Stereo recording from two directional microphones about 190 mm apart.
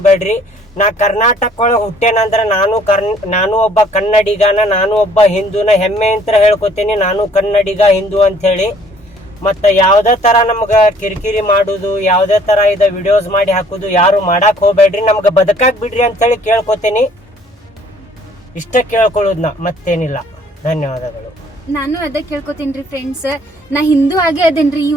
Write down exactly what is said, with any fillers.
ಬೇಡ್ರಿ. ನಾ ಕರ್ನಾಟಕ ಒಳಗೆ ಹುಟ್ಟೇನಂದ್ರೆ ನಾನು ಕರ್ ನಾನು ಒಬ್ಬ ಕನ್ನಡಿಗನ, ನಾನು ಒಬ್ಬ ಹಿಂದೂನ ಹೆಮ್ಮೆ ಅಂತ ಹೇಳ್ಕೊತೀನಿ. ನಾನು ಕನ್ನಡಿಗ ಹಿಂದೂ ಅಂಥೇಳಿ. ಮತ್ತು ಯಾವುದೇ ಥರ ನಮ್ಗೆ ಕಿರಿಕಿರಿ ಮಾಡೋದು, ಯಾವುದೇ ಥರ ಇದು ವಿಡಿಯೋಸ್ ಮಾಡಿ ಹಾಕೋದು ಯಾರು ಮಾಡಕ್ಕೆ ಹೋಗ್ಬೇಡ್ರಿ. ನಮ್ಗೆ ಬದುಕಾಕ್ ಬಿಡ್ರಿ ಅಂಥೇಳಿ ಕೇಳ್ಕೊತೀನಿ. ಇಷ್ಟ ಕೇಳ್ಕೊಳ್ಳೋದು ನಾ, ಮತ್ತೇನಿಲ್ಲ. ಧನ್ಯವಾದಗಳು. ನಾನು ಅದೇ ಕೇಳ್ಕೊತೀನಿ ರೀ ಫ್ರೆಂಡ್ಸ್. ನಾ ಹಿಂದೂ ಆಗೇ ಅದೇನ್ರಿ.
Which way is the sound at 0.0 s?
40° left (ahead or behind).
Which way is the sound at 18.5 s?
40° left (ahead or behind).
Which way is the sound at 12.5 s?
40° left (ahead or behind).